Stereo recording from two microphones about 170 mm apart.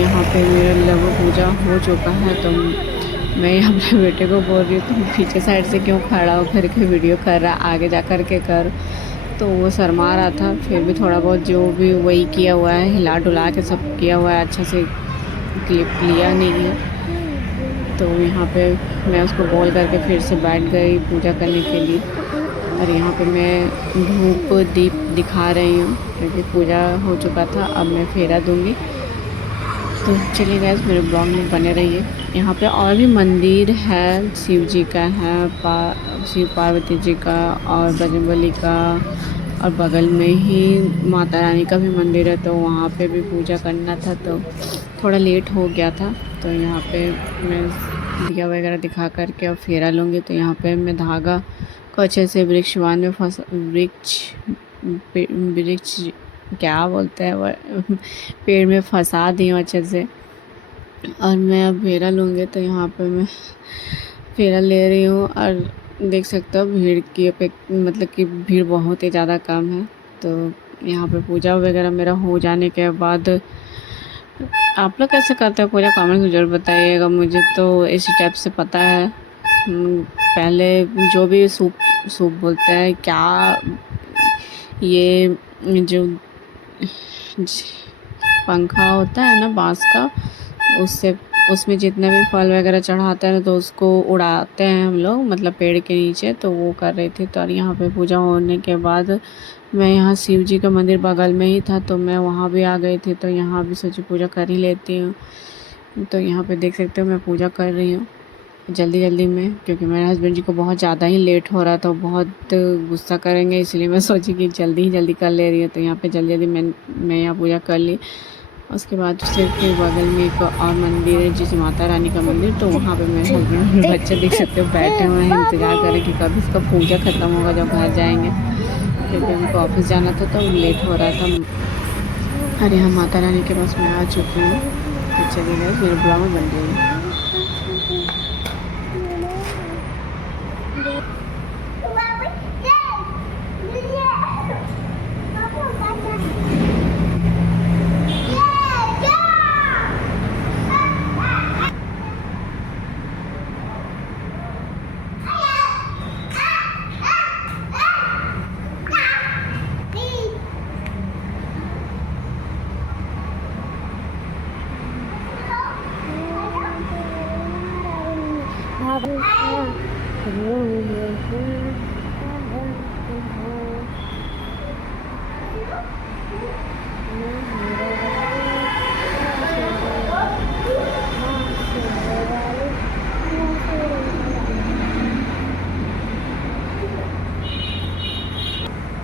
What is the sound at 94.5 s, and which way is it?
Speech, 45° left (ahead or behind).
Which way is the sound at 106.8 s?
45° left (ahead or behind).